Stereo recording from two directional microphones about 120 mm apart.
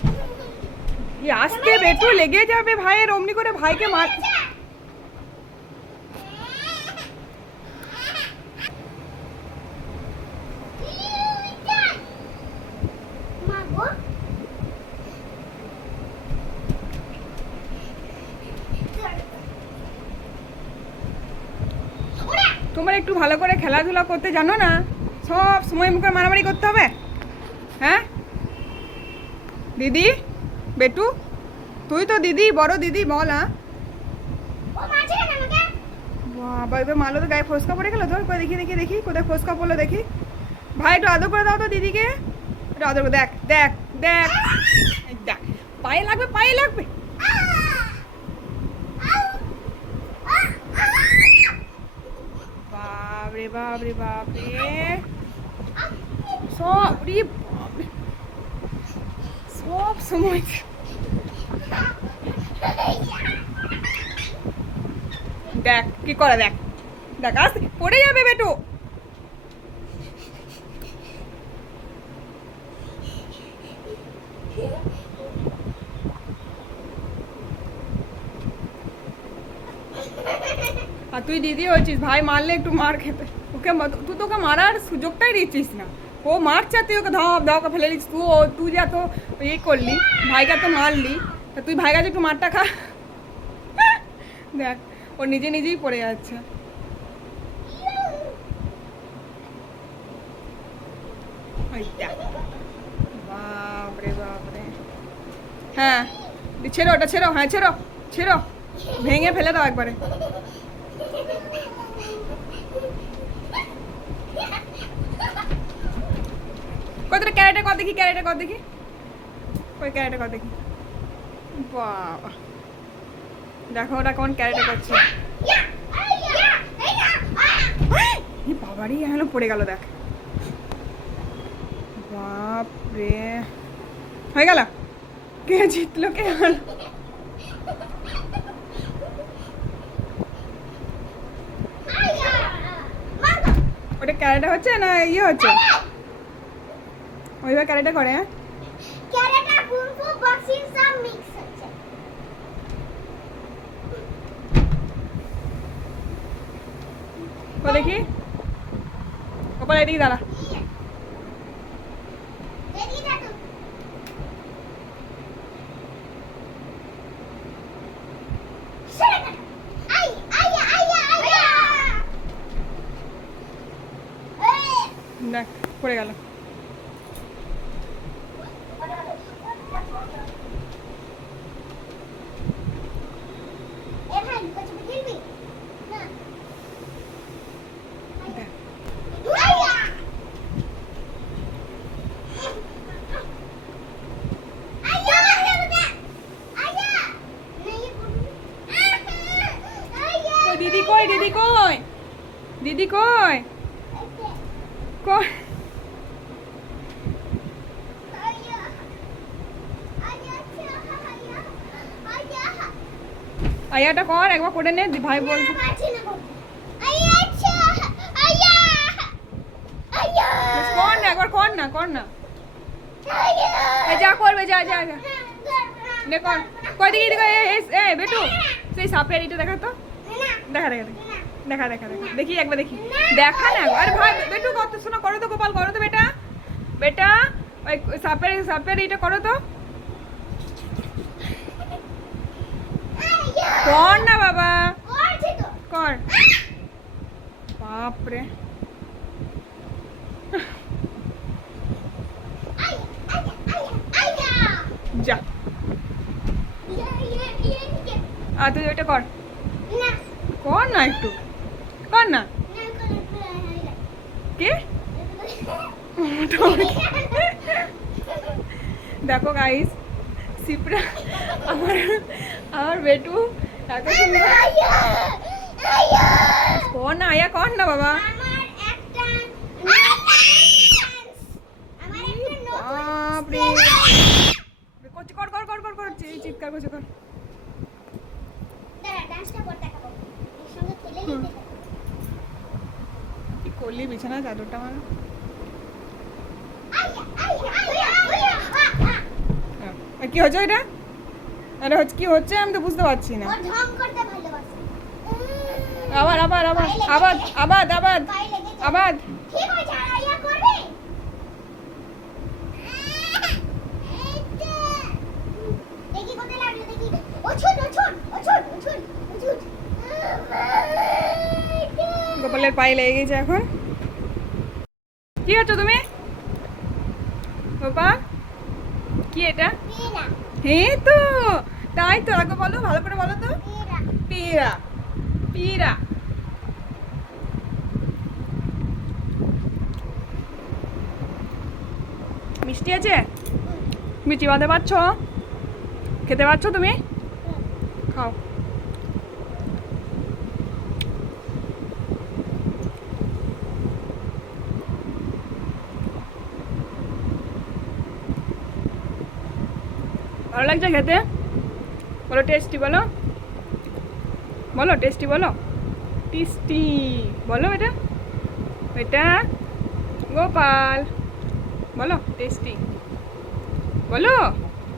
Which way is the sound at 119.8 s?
Centre (ahead or behind).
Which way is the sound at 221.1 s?
15° left (ahead or behind).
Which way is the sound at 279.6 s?
15° left (ahead or behind).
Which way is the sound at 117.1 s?
Centre (ahead or behind).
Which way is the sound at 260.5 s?
5° left (ahead or behind).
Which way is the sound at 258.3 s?
15° left (ahead or behind).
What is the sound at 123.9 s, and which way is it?
Speech, 5° left (ahead or behind).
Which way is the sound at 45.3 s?
Centre (ahead or behind).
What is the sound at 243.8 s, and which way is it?
A woman's voice, 15° left (ahead or behind).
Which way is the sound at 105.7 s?
5° left (ahead or behind).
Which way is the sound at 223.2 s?
15° left (ahead or behind).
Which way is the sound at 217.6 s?
35° left (ahead or behind).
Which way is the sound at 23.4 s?
10° left (ahead or behind).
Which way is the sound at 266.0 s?
10° left (ahead or behind).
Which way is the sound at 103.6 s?
Centre (ahead or behind).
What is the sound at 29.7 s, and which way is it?
Speech, 10° left (ahead or behind).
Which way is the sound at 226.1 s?
5° left (ahead or behind).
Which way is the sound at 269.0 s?
15° left (ahead or behind).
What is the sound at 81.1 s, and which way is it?
A woman's voice, 10° left (ahead or behind).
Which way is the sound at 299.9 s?
15° left (ahead or behind).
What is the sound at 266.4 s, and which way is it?
A woman's voice, 25° left (ahead or behind).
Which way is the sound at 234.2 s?
5° left (ahead or behind).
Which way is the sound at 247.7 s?
15° left (ahead or behind).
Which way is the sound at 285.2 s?
20° left (ahead or behind).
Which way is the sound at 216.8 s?
45° left (ahead or behind).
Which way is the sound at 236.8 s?
5° left (ahead or behind).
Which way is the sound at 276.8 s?
20° left (ahead or behind).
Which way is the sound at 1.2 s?
10° left (ahead or behind).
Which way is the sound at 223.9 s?
15° left (ahead or behind).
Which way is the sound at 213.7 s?
10° left (ahead or behind).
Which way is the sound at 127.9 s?
5° left (ahead or behind).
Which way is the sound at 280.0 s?
30° left (ahead or behind).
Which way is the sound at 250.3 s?
10° left (ahead or behind).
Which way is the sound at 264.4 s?
15° left (ahead or behind).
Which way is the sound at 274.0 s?
75° left (ahead or behind).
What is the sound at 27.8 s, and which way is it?
Speech, centre (ahead or behind).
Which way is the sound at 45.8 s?
Centre (ahead or behind).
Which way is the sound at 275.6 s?
20° left (ahead or behind).